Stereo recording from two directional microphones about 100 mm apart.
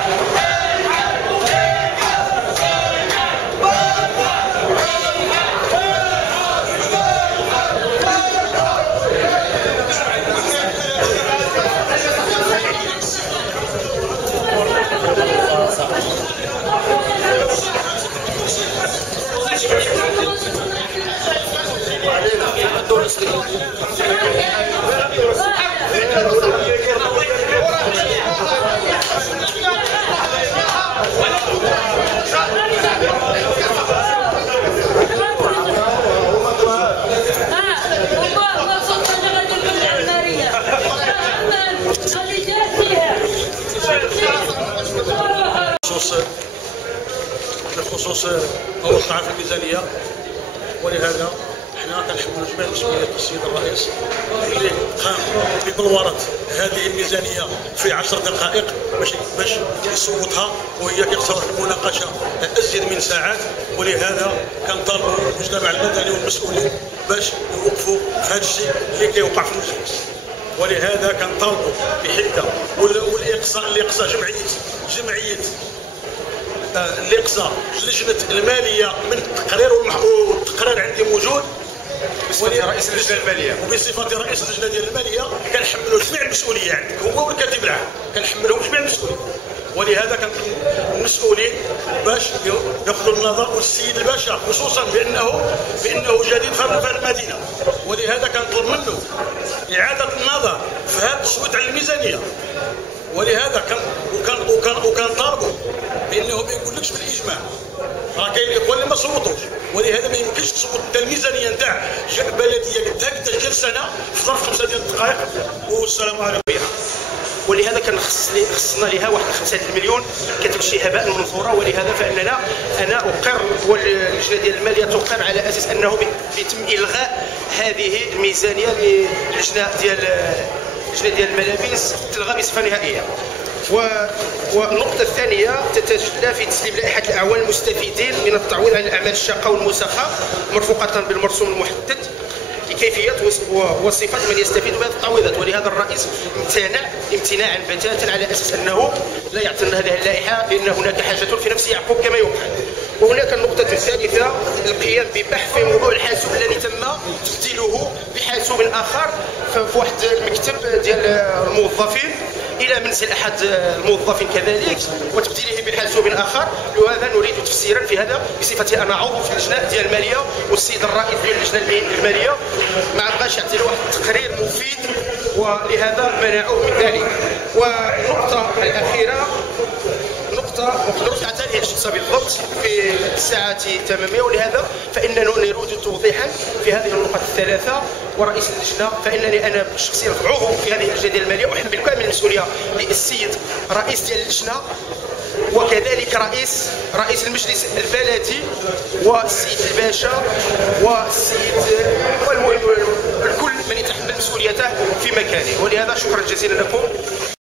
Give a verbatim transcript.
بخصوص الوقع في الميزانيه، ولهذا حنا كنحملوا جميع المسؤوليات السيد الرئيس اللي قام ببلوره هذه الميزانيه في عشر دقائق باش باش يصوتها، وهي كتستغرق المناقشه ازيد من ساعات. ولهذا كنطالبوا المجتمع المدني والمسؤولين باش يوقفوا في هذا الشيء اللي كيوقع في المجلس. ولهذا كنطالبوا بحده والاقصاء الاقصاء جمعيه جمعيه الاقصاء لجنه الماليه من التقرير، والتقرير عندي موجود بصفه رئيس اللجنه الماليه، وبصفه رئيس اللجنه ديال الماليه كنحملوا جميع المسؤوليه عندك هو والكاتب العام، كنحملهم جميع المسؤوليه. ولهذا كنطلب المسؤولين باش ياخذوا النظر، والسيد الباشا خصوصا بانه بانه جديد في المدينه، ولهذا كنطلب منه اعاده النظر في هذا التصويت على الميزانيه. ولهذا كان وكان وكان وكنطالبوا بانه ما يقولكش بالاجماع، راه كاين الاخوان اللي ما صوتوش، ولهذا ما يمكنش تصوت حتى الميزانيه نتاع بلديه قد هكذا ديال سنه في ظرف خمسه ديال الدقائق. والسلام عليكم. ولهذا كان خصنا لها واحد خمسة المليون كتمشي هباء منثورا. ولهذا فاننا انا اقر واللجنه ديال الماليه تقر على اساس انه بيتم الغاء هذه الميزانيه للجنه ديال اللجنه ديال الملابس، تلغى بصفه نهائيه. والنقطة الثانية تتجلى في تسليم لائحة الأعوان المستفيدين من التعويض عن الأعمال الشاقة والمساخة مرفوقة بالمرسوم المحدد لكيفية وصفات من يستفيد بهذه التعويضات. ولهذا الرئيس امتنع امتناعا بتاتا على أساس أنه لا يعطينا هذه اللائحة، لأن هناك حاجة في نفس يعقوب كما يقال. وهناك النقطة الثالثة القيام ببحث في موضوع الحاسوب الذي تم تبديله بحاسوب آخر في واحد المكتب ديال الموظفين الى منزل احد الموظفين كذلك وتبديله بحاسوب اخر. وهذا نريد تفسيرا في هذا بصفتي انا عضو في اللجنه ديال الماليه والسيد الرئيس ديال اللجنه الماليه ما بغاش يعطي له واحد التقرير مفيد، ولهذا منعوه من ذلك. والنقطه الاخيره نقطه نقدروش نعطيها الشخص بالضبط في الساعه التماميه، ولهذا فاننا نريد توضيحا في هذه النقط الثلاثه. ورئيس اللجنه فانني انا شخصيا عضو في هذه اللجنه ديال الماليه احمل كامل المسؤوليه للسيد رئيس ديال اللجنه، وكذلك رئيس رئيس المجلس البلدي والسيد الباشا والسيد والمهم الكل من يتحمل مسؤوليته في مكانه. ولهذا شكرا جزيلا لكم.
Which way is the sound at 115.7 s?
5° left (ahead or behind).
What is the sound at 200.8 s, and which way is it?
Speech, 20° left (ahead or behind).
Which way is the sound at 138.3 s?
5° left (ahead or behind).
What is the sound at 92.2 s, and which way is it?
A man's voice, 10° left (ahead or behind).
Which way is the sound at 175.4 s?
5° left (ahead or behind).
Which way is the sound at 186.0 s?
10° left (ahead or behind).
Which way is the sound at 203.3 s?
5° left (ahead or behind).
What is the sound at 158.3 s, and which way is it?
A man's voice, 5° left (ahead or behind).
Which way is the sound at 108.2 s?
10° left (ahead or behind).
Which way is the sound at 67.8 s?
Centre (ahead or behind).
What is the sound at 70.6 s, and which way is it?
A man's voice, 5° left (ahead or behind).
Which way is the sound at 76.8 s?
10° left (ahead or behind).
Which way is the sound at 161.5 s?
Centre (ahead or behind).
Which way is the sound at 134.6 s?
Centre (ahead or behind).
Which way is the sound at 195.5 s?
5° left (ahead or behind).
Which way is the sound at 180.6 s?
Centre (ahead or behind).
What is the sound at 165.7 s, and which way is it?
A man's voice, 5° left (ahead or behind).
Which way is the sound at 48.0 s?
5° left (ahead or behind).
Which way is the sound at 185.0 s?
Centre (ahead or behind).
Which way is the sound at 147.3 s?
5° right (ahead or behind).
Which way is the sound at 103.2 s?
10° left (ahead or behind).